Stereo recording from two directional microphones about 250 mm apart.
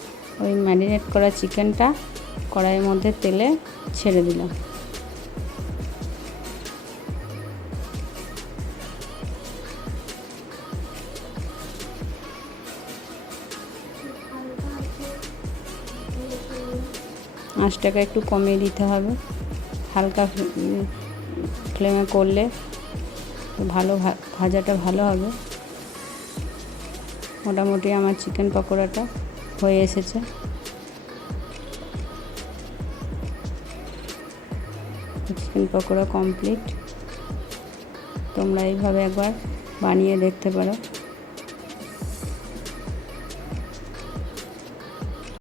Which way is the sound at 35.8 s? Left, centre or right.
Left.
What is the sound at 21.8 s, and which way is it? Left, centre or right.
Speech, left.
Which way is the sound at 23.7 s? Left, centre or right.
Left.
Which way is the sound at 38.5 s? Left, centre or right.
Left.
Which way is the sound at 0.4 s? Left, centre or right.
Left.